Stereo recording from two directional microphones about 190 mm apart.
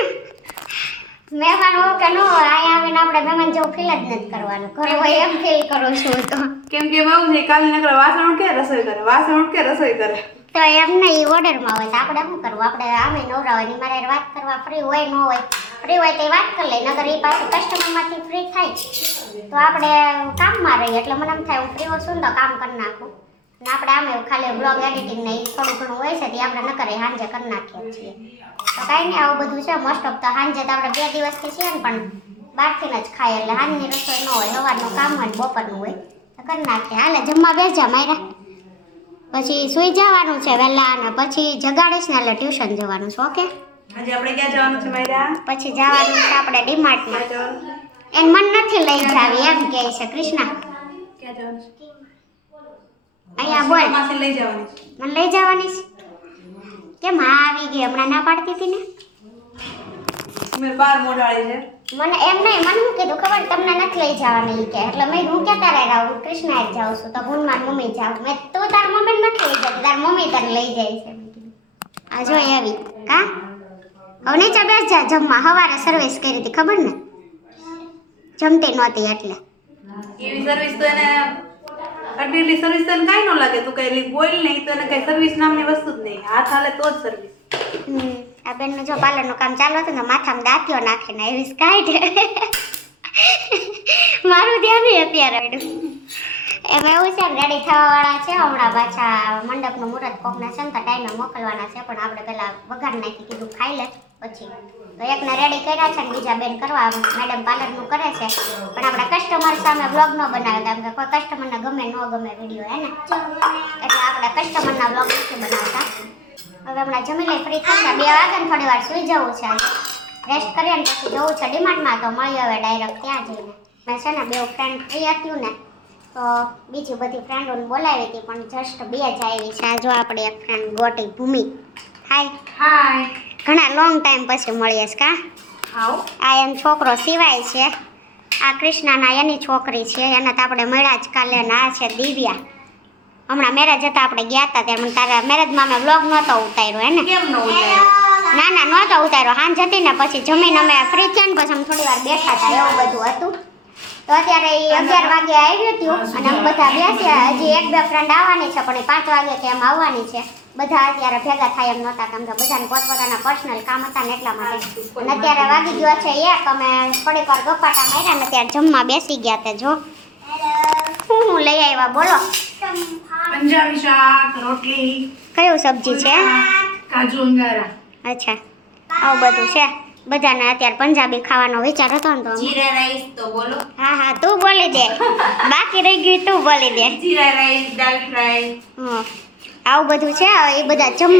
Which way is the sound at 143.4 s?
10° left (ahead or behind).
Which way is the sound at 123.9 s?
15° left (ahead or behind).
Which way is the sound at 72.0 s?
45° left (ahead or behind).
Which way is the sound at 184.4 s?
5° left (ahead or behind).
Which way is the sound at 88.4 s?
10° left (ahead or behind).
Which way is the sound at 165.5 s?
5° left (ahead or behind).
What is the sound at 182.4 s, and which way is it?
Speech, 40° left (ahead or behind).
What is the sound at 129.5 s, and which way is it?
A woman's voice, 45° left (ahead or behind).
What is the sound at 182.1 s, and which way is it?
A woman's voice, 55° left (ahead or behind).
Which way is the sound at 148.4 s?
5° left (ahead or behind).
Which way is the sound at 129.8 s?
25° left (ahead or behind).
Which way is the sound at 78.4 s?
15° left (ahead or behind).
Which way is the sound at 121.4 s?
10° left (ahead or behind).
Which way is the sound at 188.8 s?
5° left (ahead or behind).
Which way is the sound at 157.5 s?
10° left (ahead or behind).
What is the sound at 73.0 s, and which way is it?
A child's voice, 15° left (ahead or behind).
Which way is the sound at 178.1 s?
10° left (ahead or behind).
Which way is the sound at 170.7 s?
5° left (ahead or behind).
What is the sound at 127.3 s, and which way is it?
A woman's voice, 15° left (ahead or behind).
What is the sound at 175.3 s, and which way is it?
A child's voice, 10° left (ahead or behind).